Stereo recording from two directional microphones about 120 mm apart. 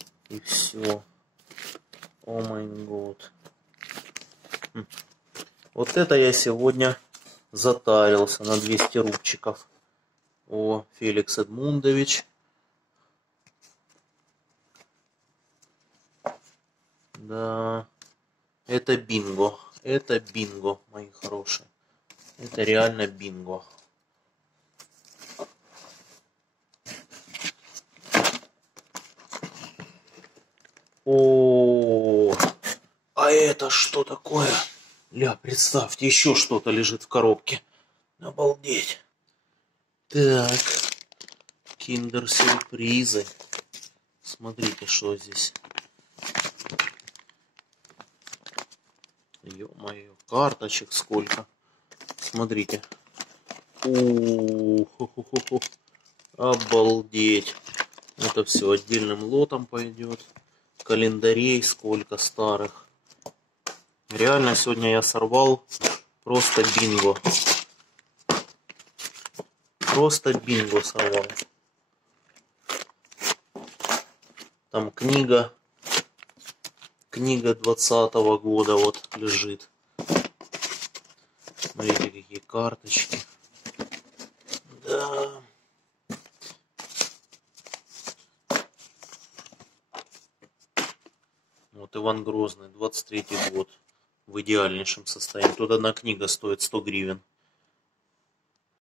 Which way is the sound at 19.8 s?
5° left (ahead or behind).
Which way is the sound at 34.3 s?
15° right (ahead or behind).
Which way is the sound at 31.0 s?
10° right (ahead or behind).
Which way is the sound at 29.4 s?
10° right (ahead or behind).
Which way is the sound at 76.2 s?
5° right (ahead or behind).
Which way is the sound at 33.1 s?
Centre (ahead or behind).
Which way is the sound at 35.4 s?
5° left (ahead or behind).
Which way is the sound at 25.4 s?
10° right (ahead or behind).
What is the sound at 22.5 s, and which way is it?
Speech, 5° right (ahead or behind).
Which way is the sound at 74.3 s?
5° left (ahead or behind).